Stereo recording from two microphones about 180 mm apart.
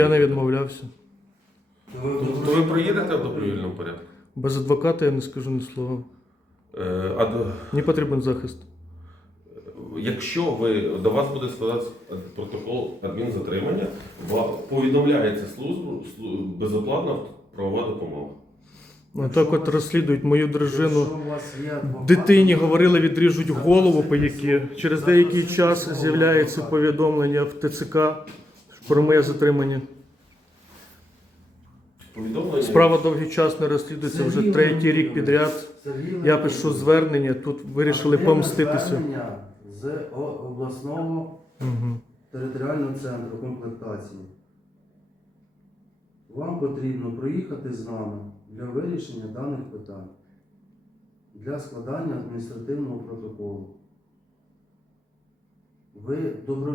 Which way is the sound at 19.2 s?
10° left (ahead or behind).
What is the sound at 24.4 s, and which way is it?
A man's voice, 10° right (ahead or behind).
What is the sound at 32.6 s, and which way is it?
A man's voice, 15° left (ahead or behind).